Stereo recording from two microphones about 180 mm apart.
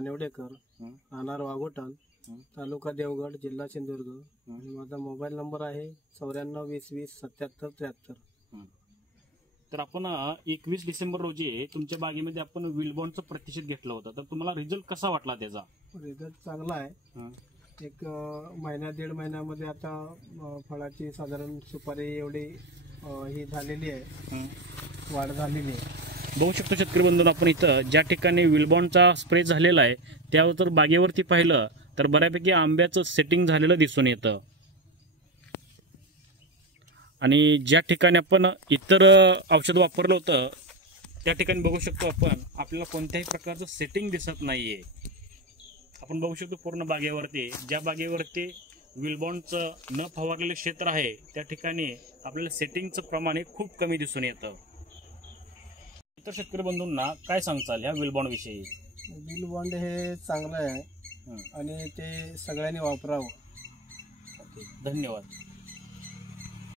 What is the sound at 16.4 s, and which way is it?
Speech, 5° left (ahead or behind).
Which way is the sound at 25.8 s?
65° right (ahead or behind).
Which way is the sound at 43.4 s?
70° right (ahead or behind).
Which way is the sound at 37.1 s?
90° right.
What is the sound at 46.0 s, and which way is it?
Speech, 55° right (ahead or behind).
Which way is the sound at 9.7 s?
20° right (ahead or behind).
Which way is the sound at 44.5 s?
70° right (ahead or behind).